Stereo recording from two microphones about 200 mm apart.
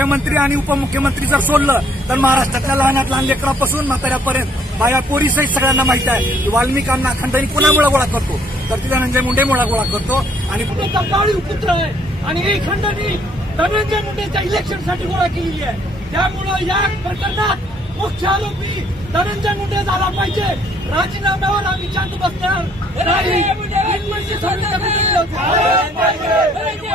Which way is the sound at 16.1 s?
20° right (ahead or behind).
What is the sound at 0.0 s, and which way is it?
Speech, 10° right (ahead or behind).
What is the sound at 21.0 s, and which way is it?
Speech, 20° right (ahead or behind).